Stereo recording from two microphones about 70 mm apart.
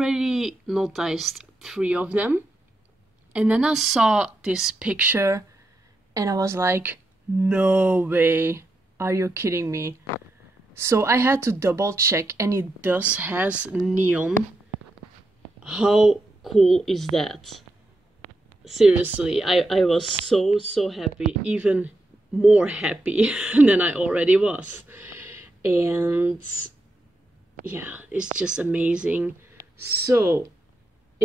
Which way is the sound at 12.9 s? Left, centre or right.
Right.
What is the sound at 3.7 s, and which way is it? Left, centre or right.
Speech, centre.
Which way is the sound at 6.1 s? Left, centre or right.
Right.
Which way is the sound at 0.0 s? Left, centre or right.
Centre.